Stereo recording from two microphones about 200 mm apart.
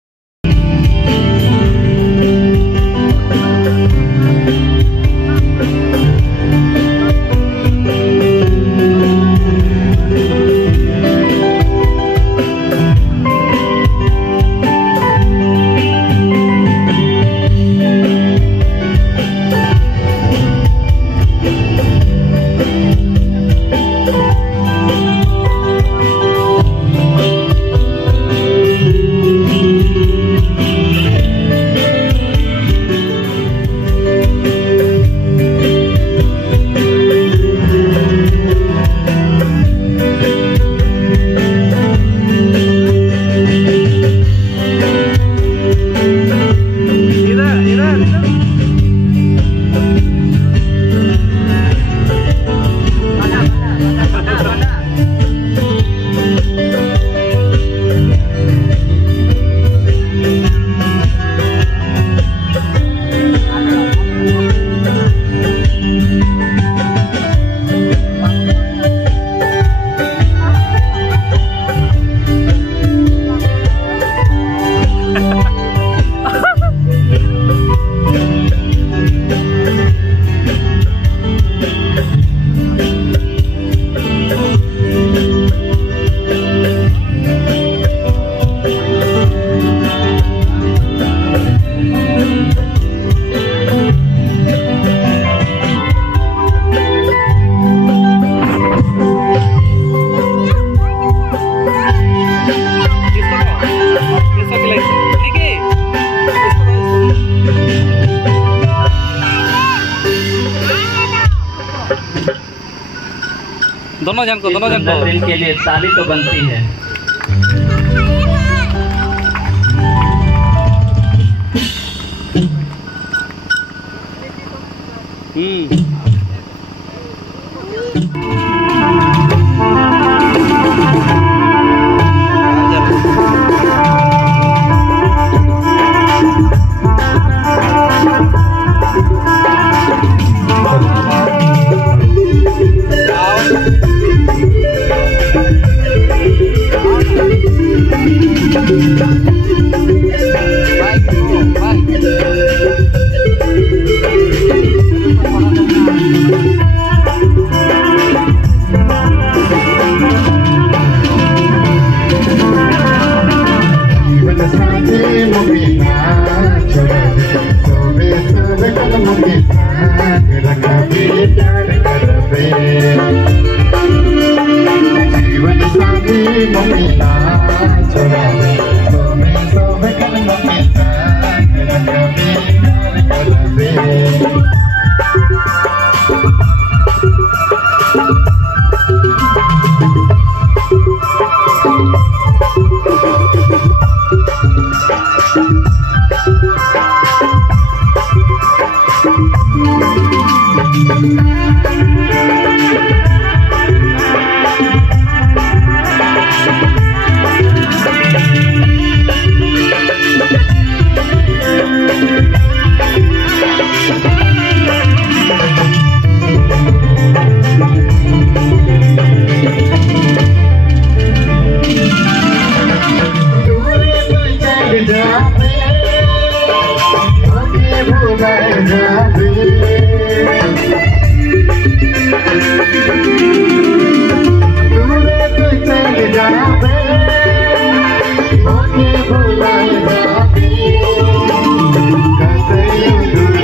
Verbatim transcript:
दोनों जन को दोनों जन को दिल के लिए ताली तो बनती है। हम्म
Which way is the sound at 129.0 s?
15° right (ahead or behind).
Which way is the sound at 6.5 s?
50° left (ahead or behind).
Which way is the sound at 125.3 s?
55° left (ahead or behind).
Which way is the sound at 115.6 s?
10° left (ahead or behind).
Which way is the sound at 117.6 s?
Centre (ahead or behind).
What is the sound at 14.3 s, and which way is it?
Music, 50° left (ahead or behind).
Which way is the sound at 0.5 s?
45° left (ahead or behind).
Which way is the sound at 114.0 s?
30° left (ahead or behind).